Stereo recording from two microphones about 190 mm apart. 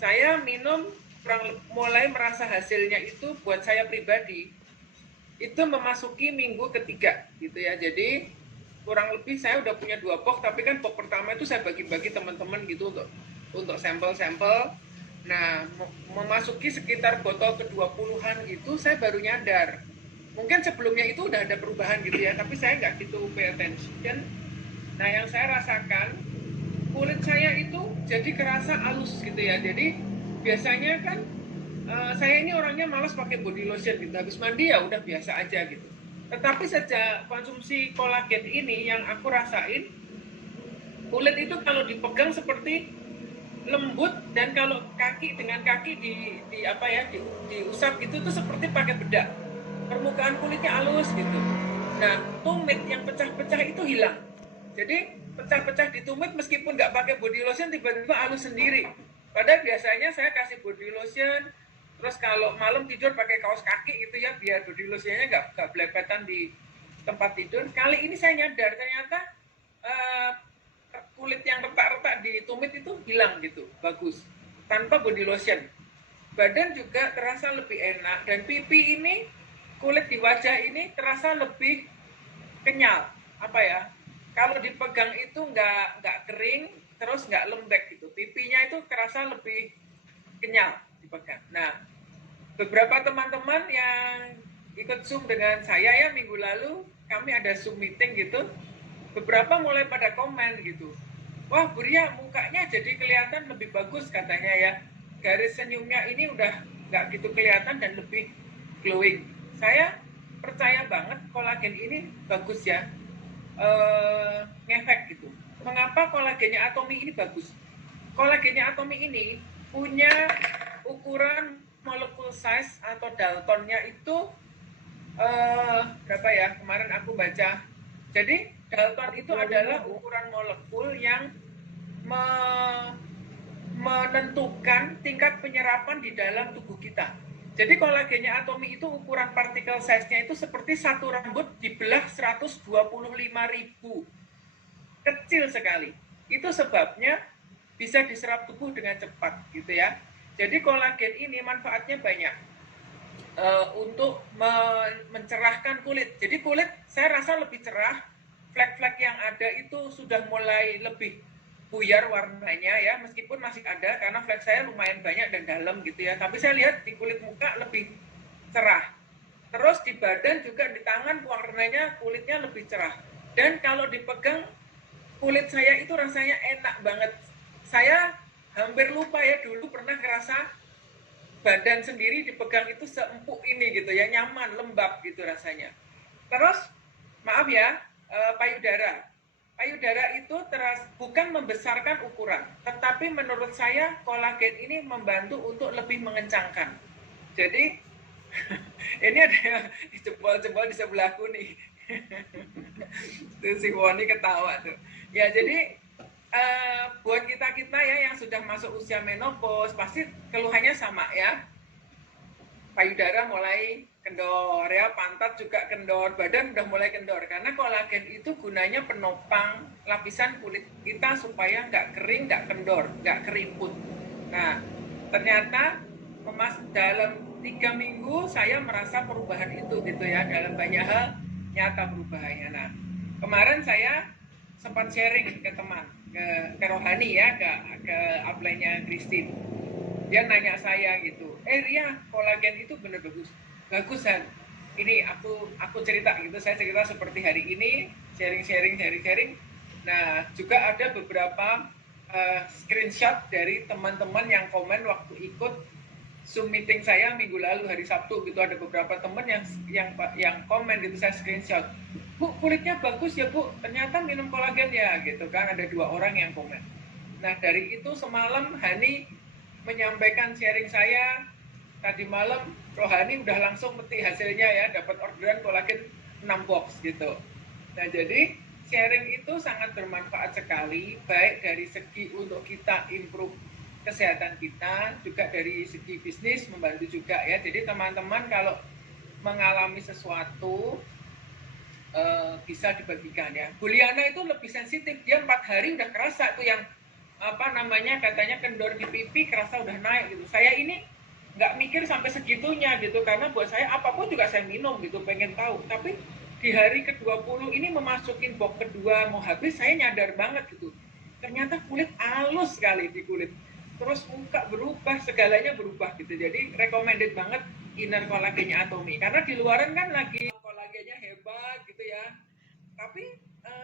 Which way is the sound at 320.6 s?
45° right (ahead or behind).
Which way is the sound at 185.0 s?
70° right (ahead or behind).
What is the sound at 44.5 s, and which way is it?
A man's voice, 55° right (ahead or behind).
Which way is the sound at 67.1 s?
65° right (ahead or behind).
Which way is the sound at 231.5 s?
60° right (ahead or behind).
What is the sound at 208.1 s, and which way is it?
Speech, 70° right (ahead or behind).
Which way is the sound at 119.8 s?
70° right (ahead or behind).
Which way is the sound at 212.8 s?
65° right (ahead or behind).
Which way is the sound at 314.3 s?
55° right (ahead or behind).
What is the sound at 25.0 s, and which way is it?
A woman's voice, 60° right (ahead or behind).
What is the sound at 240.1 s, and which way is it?
A woman's voice, 60° right (ahead or behind).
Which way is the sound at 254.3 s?
60° right (ahead or behind).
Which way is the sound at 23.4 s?
55° right (ahead or behind).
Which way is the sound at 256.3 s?
65° right (ahead or behind).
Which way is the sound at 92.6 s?
70° right (ahead or behind).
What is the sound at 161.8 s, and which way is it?
A man's voice, 65° right (ahead or behind).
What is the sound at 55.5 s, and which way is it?
A man's voice, 65° right (ahead or behind).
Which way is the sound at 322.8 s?
45° right (ahead or behind).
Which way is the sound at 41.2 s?
60° right (ahead or behind).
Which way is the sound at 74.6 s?
70° right (ahead or behind).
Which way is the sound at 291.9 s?
60° right (ahead or behind).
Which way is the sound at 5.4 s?
65° right (ahead or behind).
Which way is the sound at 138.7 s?
65° right (ahead or behind).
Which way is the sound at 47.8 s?
65° right (ahead or behind).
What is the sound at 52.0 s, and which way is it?
Speech, 70° right (ahead or behind).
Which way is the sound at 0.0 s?
65° right (ahead or behind).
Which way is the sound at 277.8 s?
60° right (ahead or behind).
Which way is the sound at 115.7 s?
70° right (ahead or behind).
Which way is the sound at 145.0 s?
65° right (ahead or behind).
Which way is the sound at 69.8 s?
75° right (ahead or behind).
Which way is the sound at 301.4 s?
45° right (ahead or behind).